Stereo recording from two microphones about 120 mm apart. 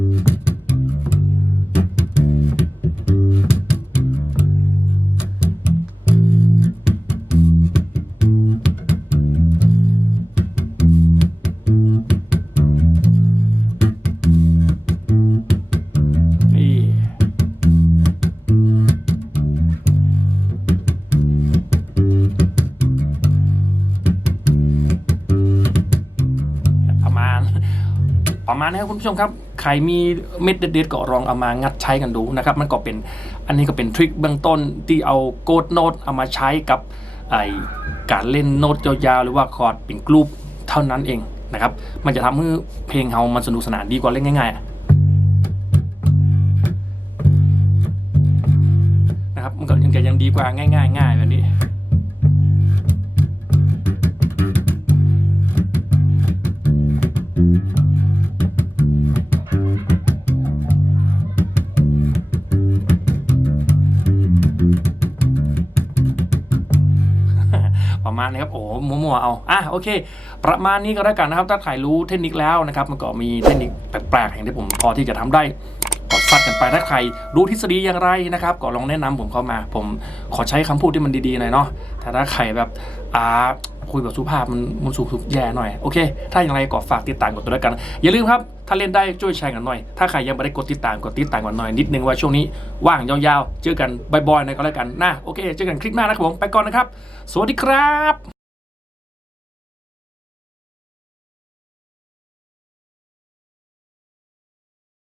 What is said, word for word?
ประมาณนี้ครับคุณผู้ชมครับใครมีเม็ดเด็ดๆก็ลองเอามางัดใช้กันดูนะครับมันก็เป็นอันนี้ก็เป็นทริคเบื้องต้นที่เอาโกดโน้ตเอามาใช้กับไอการเล่นโน้ตยาวๆหรือว่าคอร์ดเป็นกรุ๊ปเท่านั้นเองนะครับมันจะทำให้เพลงเรามันสนุกสนานดีกว่าเล่นง่ายๆนะครับมันก็ยังจะยังดีกว่าง่ายๆง่ายแบบนี้ประมาณนี้ครับโอ้มั่วๆเอาอ่ะโอเคประมาณนี้ก็แล้วกันนะครับถ้าใครรู้เทคนิคแล้วนะครับมันก็มีเทคนิคแปลกๆอย่างที่ผมพอที่จะทำได้ก็ซัดกันไปถ้าใครรู้ทฤษฎีอย่างไรนะครับก็ลองแนะนำผมเข้ามาผมขอใช้คำพูดที่มันดีๆหน่อยเนาะแต่ถ้าใครแบบอ่าคุยแบบสุภาพมันมันสุกๆแย่หน่อยโอเคถ้าอย่างไรก็ฝากติดตามกดตัวด้วยกันอย่าลืมครับถ้าเล่นได้ช่วยแชร์กันหน่อยถ้าใครยังไม่ได้กดติดตามกดติดตามกันหน่อยนิดนึงว่าช่วงนี้ว่างยาวๆเจอกันบ่อยๆหน่อยก็แล้วกันนะโอเคเจอกันคลิปหน้านะครับผมไปก่อนนะครับสวัสดีครับ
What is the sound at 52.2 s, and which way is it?
Music, 15° left (ahead or behind).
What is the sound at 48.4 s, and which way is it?
Music, 15° left (ahead or behind).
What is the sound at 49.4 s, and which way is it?
Speech, 5° left (ahead or behind).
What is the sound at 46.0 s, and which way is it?
Music, 15° left (ahead or behind).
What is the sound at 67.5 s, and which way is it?
Speech, 10° left (ahead or behind).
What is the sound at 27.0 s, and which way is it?
Music, 10° left (ahead or behind).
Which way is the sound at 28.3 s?
10° left (ahead or behind).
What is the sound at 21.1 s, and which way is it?
Music, 20° left (ahead or behind).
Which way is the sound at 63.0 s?
15° left (ahead or behind).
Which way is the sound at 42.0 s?
5° left (ahead or behind).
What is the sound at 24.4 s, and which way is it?
Music, 20° left (ahead or behind).